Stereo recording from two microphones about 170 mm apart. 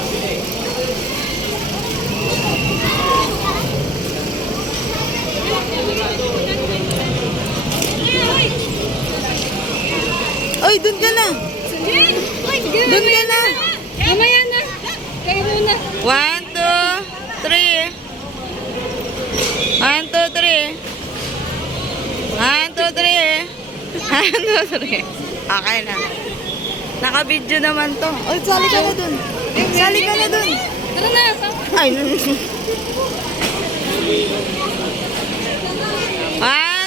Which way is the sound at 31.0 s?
75° left (ahead or behind).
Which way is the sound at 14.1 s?
60° left (ahead or behind).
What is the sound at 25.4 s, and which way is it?
Speech, 10° left (ahead or behind).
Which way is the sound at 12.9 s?
30° left (ahead or behind).